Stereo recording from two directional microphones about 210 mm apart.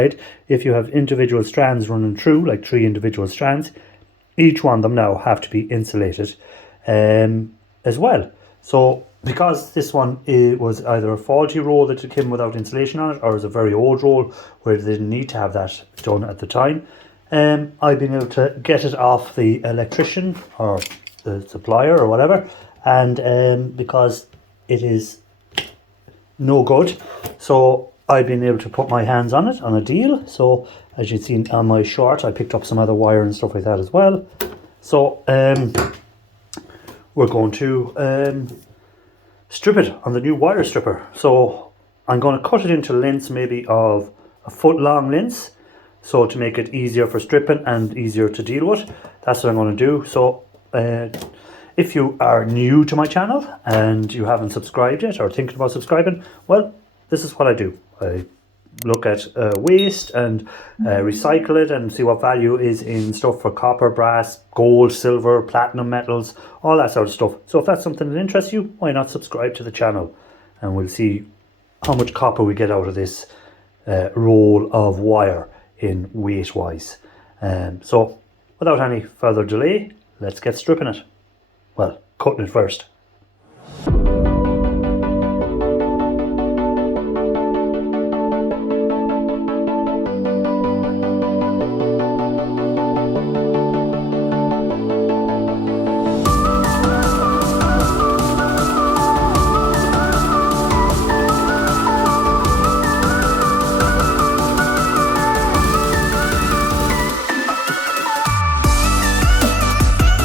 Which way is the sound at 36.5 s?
15° left (ahead or behind).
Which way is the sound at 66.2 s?
5° left (ahead or behind).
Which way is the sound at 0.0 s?
10° left (ahead or behind).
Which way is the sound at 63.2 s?
10° left (ahead or behind).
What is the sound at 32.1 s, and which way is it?
Speech, 15° left (ahead or behind).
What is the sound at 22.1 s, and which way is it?
Speech, 15° left (ahead or behind).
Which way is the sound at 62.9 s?
Centre (ahead or behind).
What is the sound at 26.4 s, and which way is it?
Speech, 15° left (ahead or behind).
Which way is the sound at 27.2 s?
Centre (ahead or behind).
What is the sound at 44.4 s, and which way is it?
Speech, 10° left (ahead or behind).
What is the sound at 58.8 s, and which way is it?
Speech, centre (ahead or behind).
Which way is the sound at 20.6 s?
10° left (ahead or behind).